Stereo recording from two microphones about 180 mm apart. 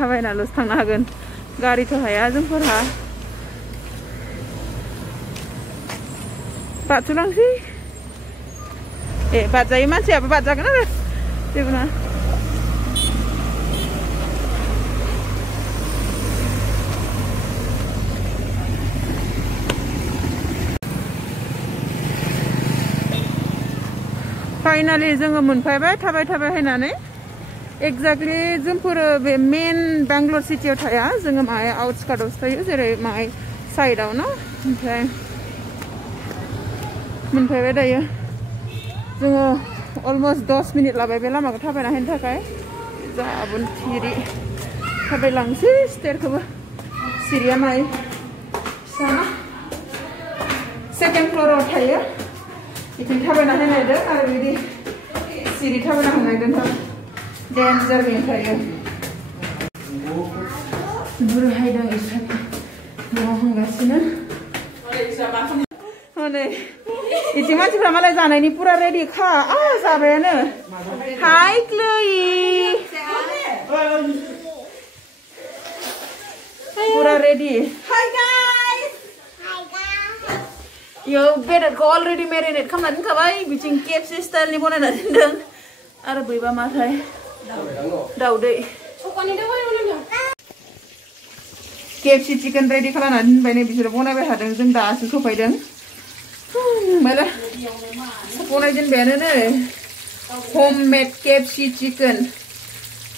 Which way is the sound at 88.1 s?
5° right (ahead or behind).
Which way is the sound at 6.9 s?
10° left (ahead or behind).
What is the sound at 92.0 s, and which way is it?
Speech, 5° left (ahead or behind).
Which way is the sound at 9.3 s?
Centre (ahead or behind).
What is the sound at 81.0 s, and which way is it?
A man's voice, centre (ahead or behind).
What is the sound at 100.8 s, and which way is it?
Frying, 10° left (ahead or behind).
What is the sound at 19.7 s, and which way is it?
Vehicle, 5° left (ahead or behind).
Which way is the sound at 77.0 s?
Centre (ahead or behind).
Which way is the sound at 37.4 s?
10° right (ahead or behind).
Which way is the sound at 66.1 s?
10° left (ahead or behind).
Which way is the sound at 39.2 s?
20° right (ahead or behind).